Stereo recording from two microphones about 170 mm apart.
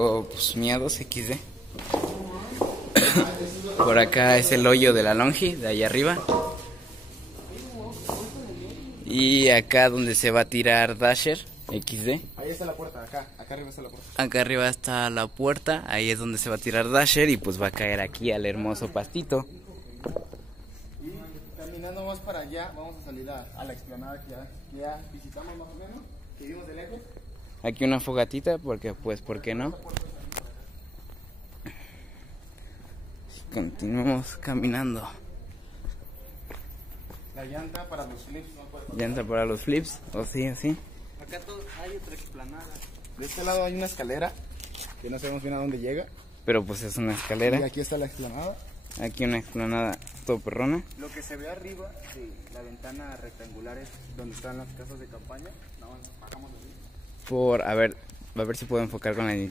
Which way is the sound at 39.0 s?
10° left (ahead or behind).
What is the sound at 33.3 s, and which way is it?
Speech, 25° left (ahead or behind).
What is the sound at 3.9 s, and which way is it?
Speech, 25° left (ahead or behind).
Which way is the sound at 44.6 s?
40° right (ahead or behind).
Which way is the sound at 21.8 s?
30° left (ahead or behind).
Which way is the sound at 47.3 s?
10° left (ahead or behind).